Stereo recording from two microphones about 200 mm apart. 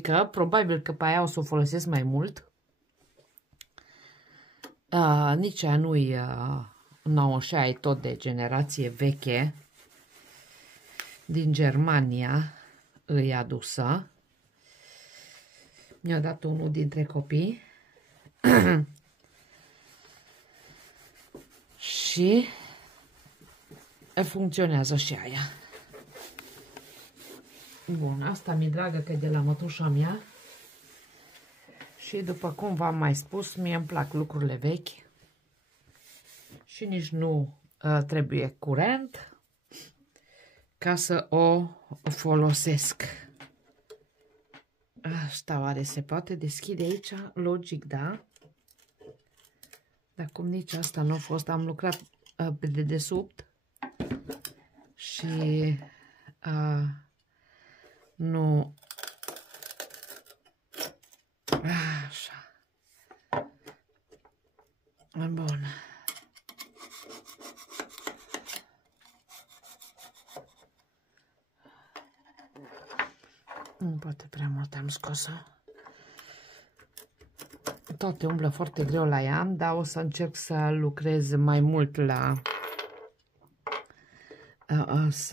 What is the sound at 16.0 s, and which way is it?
Speech, 50° right (ahead or behind).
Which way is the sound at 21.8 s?
30° right (ahead or behind).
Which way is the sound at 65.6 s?
45° right (ahead or behind).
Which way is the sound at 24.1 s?
30° right (ahead or behind).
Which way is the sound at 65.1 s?
50° right (ahead or behind).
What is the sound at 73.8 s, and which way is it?
Speech, 20° right (ahead or behind).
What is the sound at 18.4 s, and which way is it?
Throat clearing, 50° right (ahead or behind).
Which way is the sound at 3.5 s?
30° right (ahead or behind).